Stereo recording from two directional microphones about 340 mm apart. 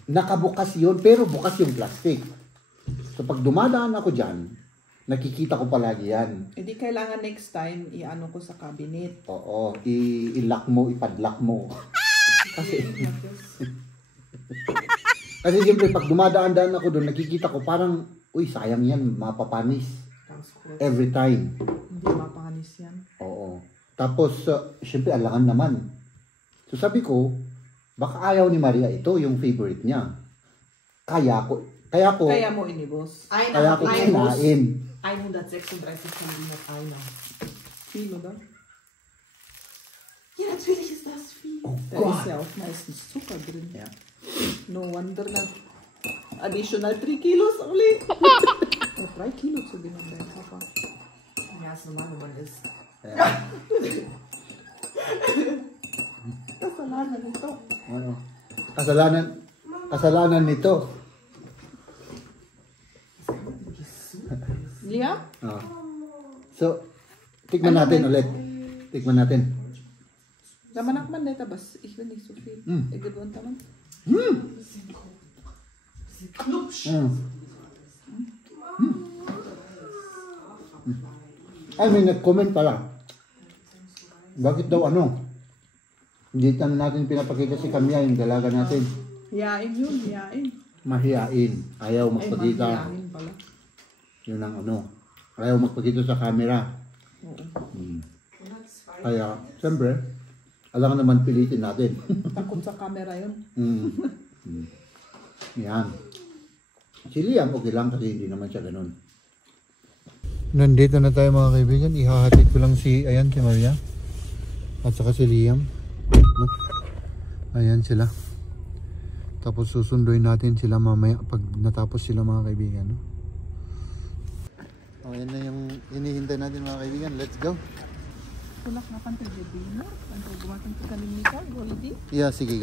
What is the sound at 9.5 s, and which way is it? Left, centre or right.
Speech, centre.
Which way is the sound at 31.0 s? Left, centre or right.
Centre.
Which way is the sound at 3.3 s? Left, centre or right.
Centre.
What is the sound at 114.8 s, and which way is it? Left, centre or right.
Speech, centre.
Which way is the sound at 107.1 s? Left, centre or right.
Centre.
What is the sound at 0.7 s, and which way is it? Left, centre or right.
Speech, centre.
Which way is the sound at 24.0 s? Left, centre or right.
Centre.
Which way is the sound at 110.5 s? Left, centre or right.
Centre.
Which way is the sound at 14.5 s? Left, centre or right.
Centre.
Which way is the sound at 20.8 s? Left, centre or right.
Centre.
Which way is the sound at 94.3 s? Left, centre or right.
Centre.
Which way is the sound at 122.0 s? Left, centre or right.
Centre.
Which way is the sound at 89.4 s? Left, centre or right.
Centre.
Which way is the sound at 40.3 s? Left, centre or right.
Left.